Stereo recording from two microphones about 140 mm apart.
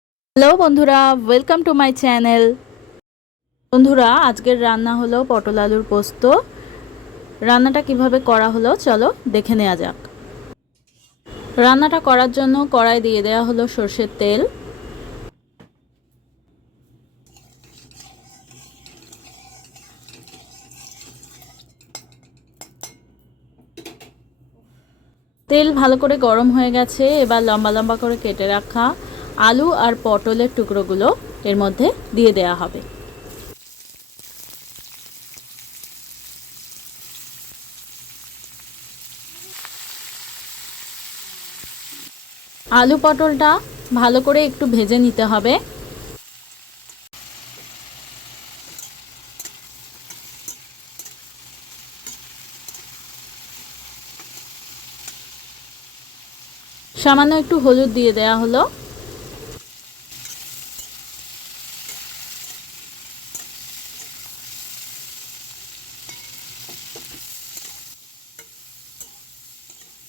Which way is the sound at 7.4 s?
55° left (ahead or behind).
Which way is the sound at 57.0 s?
35° left (ahead or behind).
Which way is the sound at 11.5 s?
35° left (ahead or behind).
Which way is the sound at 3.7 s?
45° left (ahead or behind).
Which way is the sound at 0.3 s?
75° left (ahead or behind).